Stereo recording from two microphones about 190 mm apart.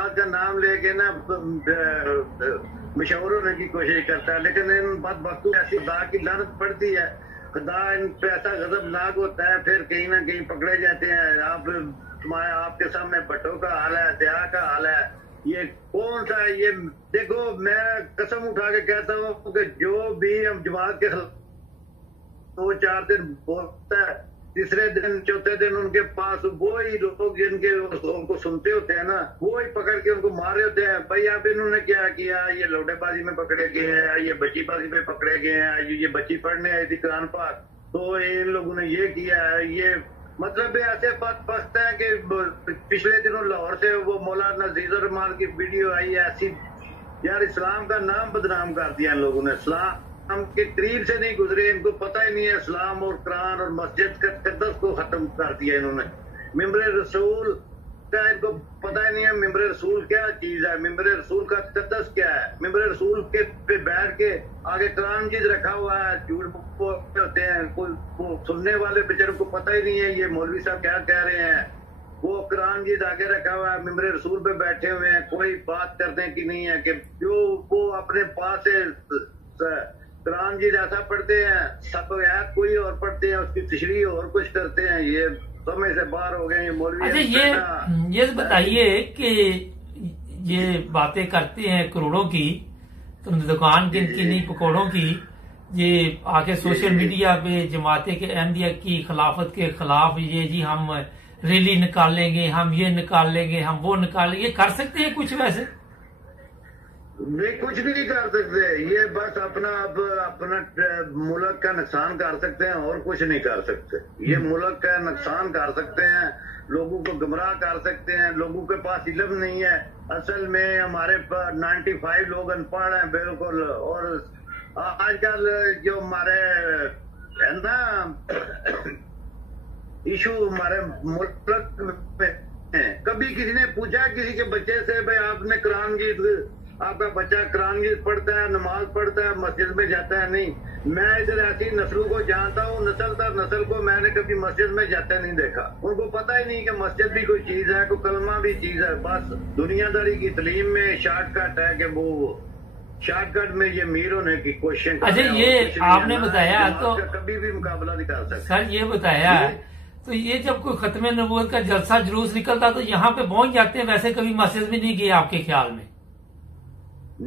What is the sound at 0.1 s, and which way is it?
A man's voice, 15° right (ahead or behind).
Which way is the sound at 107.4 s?
15° right (ahead or behind).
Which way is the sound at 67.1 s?
15° right (ahead or behind).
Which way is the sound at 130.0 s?
15° right (ahead or behind).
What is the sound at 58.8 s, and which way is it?
A man's voice, 15° right (ahead or behind).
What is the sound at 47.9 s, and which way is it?
A man's voice, 15° right (ahead or behind).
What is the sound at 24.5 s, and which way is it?
A man's voice, 15° right (ahead or behind).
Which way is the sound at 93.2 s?
10° right (ahead or behind).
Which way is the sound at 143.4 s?
15° right (ahead or behind).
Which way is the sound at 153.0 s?
15° right (ahead or behind).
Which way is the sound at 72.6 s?
15° right (ahead or behind).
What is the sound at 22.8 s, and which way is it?
A man's voice, 15° right (ahead or behind).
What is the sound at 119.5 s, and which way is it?
A man's voice, 15° right (ahead or behind).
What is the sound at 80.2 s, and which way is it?
A man's voice, 15° right (ahead or behind).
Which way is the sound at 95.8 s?
10° right (ahead or behind).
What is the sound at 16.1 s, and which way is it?
A man's voice, 15° right (ahead or behind).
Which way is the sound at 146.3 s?
15° right (ahead or behind).